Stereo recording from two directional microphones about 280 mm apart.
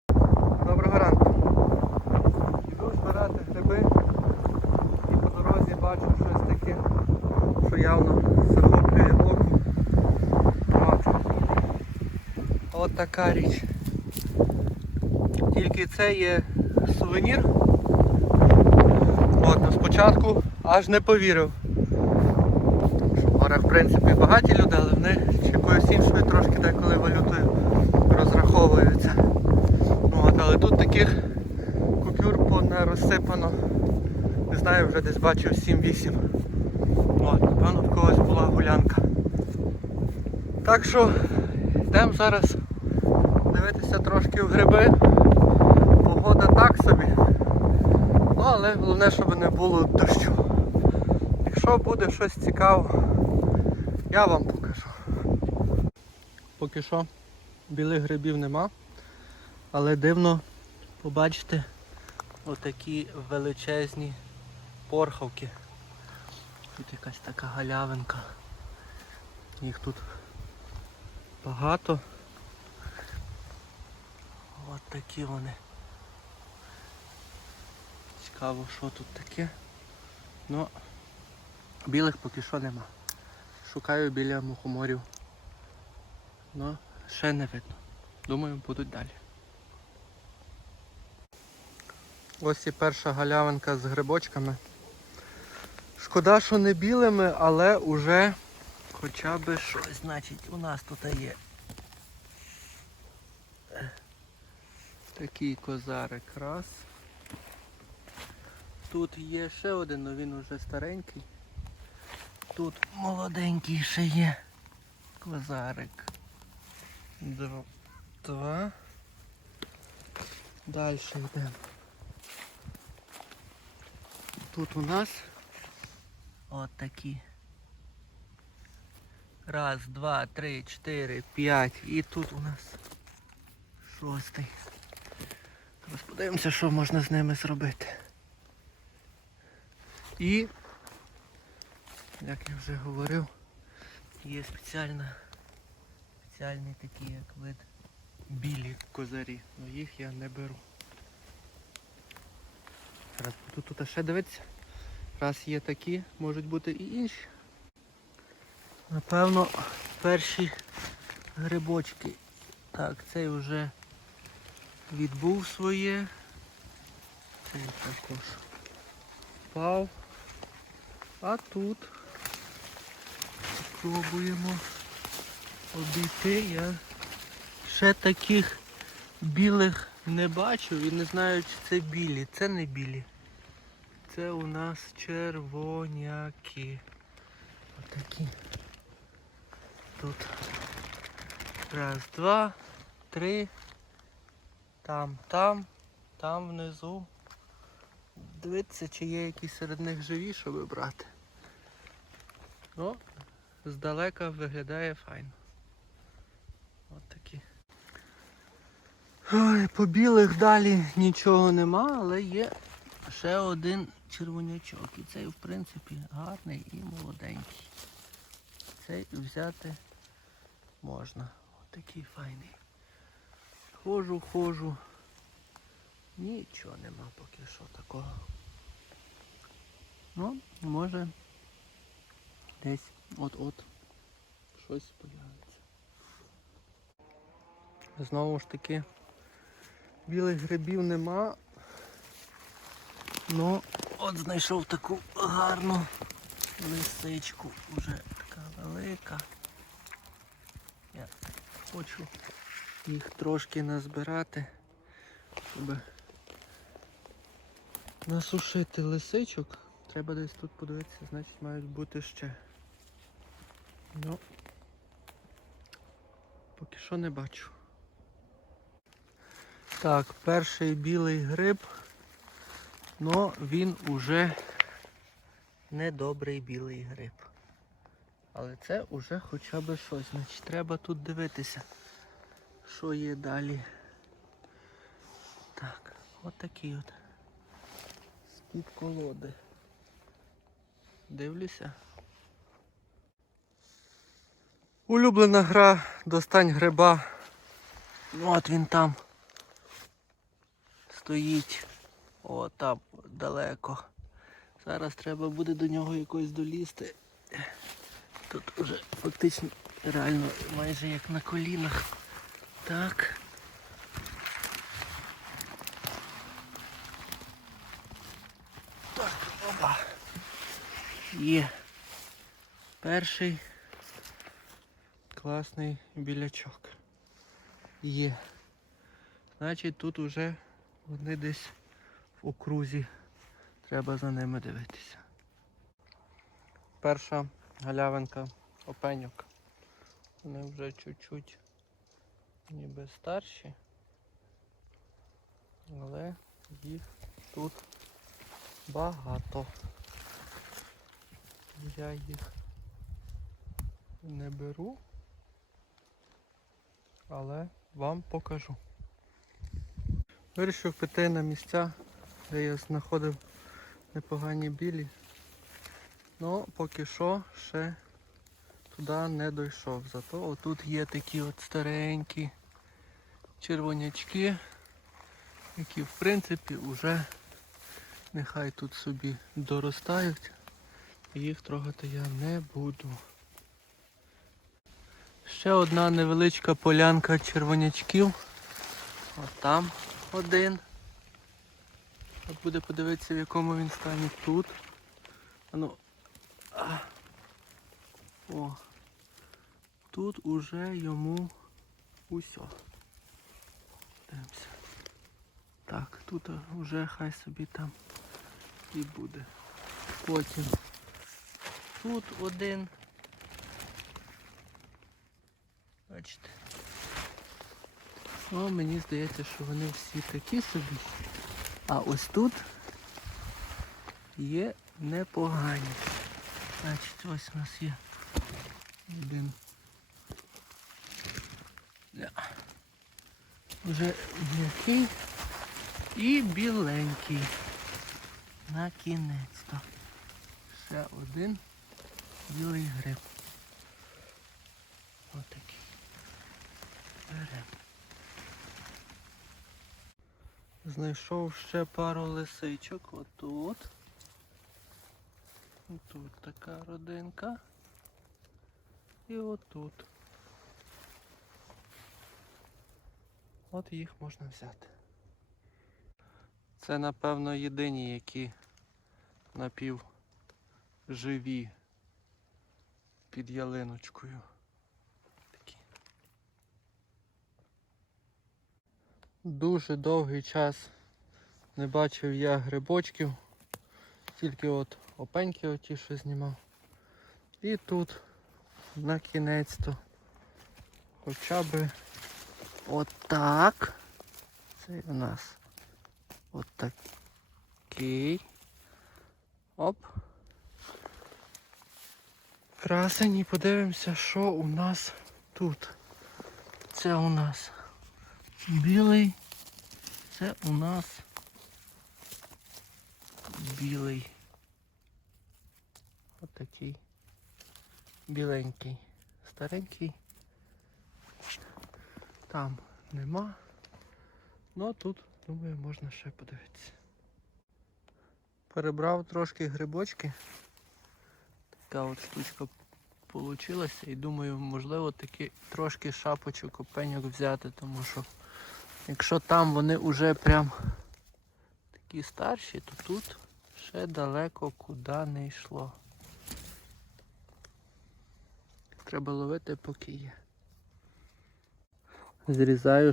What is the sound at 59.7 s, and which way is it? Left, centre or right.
Speech, centre.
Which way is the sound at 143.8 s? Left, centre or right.
Centre.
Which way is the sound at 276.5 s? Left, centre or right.
Centre.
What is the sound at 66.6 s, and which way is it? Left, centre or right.
Speech, centre.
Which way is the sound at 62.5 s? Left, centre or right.
Centre.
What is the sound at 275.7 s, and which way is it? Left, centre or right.
Speech, centre.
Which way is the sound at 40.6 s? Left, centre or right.
Centre.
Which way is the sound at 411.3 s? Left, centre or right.
Centre.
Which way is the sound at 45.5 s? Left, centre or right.
Centre.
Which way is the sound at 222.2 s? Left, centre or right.
Centre.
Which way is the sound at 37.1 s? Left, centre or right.
Centre.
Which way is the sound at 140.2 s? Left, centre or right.
Centre.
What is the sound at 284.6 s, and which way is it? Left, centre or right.
Sniff, centre.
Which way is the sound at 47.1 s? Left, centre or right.
Centre.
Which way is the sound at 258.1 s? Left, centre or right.
Centre.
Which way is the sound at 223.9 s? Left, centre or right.
Centre.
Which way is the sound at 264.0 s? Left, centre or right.
Centre.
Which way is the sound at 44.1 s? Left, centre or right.
Centre.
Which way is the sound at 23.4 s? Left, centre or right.
Centre.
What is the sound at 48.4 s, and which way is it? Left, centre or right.
Speech, centre.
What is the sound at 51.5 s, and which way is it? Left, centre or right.
Speech, centre.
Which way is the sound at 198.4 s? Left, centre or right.
Centre.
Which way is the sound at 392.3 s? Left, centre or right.
Right.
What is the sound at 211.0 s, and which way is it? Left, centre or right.
Speech, centre.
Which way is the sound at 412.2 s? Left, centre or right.
Centre.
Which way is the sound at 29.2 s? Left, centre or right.
Centre.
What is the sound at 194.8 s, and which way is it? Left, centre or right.
Speech, centre.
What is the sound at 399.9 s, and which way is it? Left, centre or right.
Speech, centre.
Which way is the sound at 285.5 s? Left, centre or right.
Centre.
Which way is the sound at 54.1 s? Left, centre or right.
Centre.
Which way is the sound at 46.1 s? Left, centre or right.
Centre.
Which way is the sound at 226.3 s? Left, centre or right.
Centre.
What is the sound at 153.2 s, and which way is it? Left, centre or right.
Speech, centre.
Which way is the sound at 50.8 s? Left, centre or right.
Centre.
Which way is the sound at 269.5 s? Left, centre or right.
Centre.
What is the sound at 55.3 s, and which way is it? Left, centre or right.
Wind noise, left.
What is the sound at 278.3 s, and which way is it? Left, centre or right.
A man's voice, centre.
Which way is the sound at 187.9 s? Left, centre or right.
Centre.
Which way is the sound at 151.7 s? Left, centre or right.
Centre.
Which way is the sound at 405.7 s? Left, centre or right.
Centre.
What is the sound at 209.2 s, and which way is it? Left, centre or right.
Speech, centre.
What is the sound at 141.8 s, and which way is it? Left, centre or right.
Speech, centre.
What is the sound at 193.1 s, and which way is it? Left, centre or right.
Speech, centre.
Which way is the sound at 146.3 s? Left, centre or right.
Centre.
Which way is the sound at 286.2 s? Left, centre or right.
Centre.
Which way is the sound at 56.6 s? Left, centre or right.
Centre.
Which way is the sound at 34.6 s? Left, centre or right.
Centre.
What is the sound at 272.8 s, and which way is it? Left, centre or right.
Speech, centre.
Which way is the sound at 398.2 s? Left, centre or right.
Centre.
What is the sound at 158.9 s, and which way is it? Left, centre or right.
Speech, centre.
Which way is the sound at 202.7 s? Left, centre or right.
Centre.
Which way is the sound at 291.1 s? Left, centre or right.
Centre.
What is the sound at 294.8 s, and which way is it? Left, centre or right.
A man's voice, centre.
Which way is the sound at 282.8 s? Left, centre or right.
Centre.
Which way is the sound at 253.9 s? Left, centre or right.
Centre.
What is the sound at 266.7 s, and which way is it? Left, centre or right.
Speech, centre.